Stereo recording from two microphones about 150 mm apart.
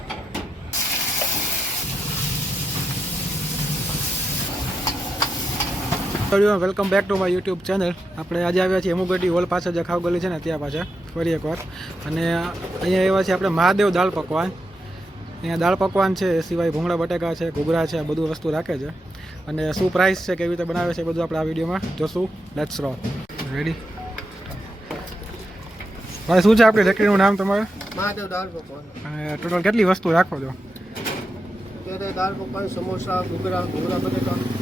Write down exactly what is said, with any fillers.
Welcome back to my YouTube channel. આપણે આજે આવ્યા છીએ અમુગડી હોલ પાછળ જે ખાવ ગલી છે ને ત્યાં પાછા ફરી એકવાર. અને અહીંયા આવ્યા છીએ આપણે મહાદેવ દાળ પકવાન. અહીંયા દાળ પકવાન છે, એ સિવાય ભૂંગળા બટેકા છે, ઘૂઘરા છે, આ બધું વસ્તુ રાખે છે. અને શું પ્રાઇસ છે, કેવી રીતે બનાવે છે, બધું આપણે આ વિડીયોમાં જોશું. Let's row. રેડી ભાઈ, શું છે આપણી રેકડીનું નામ તમારે? મહાદેવ દાળ પકવાન. અને ટોટલ કેટલી વસ્તુ રાખો છો? દાળ પકવાન, સમોસા, ઘૂઘરા, ભૂંગળા બટેકા,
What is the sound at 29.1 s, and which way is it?
Speech, 5° left (ahead or behind).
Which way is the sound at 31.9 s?
20° left (ahead or behind).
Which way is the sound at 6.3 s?
5° left (ahead or behind).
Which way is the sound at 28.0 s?
15° left (ahead or behind).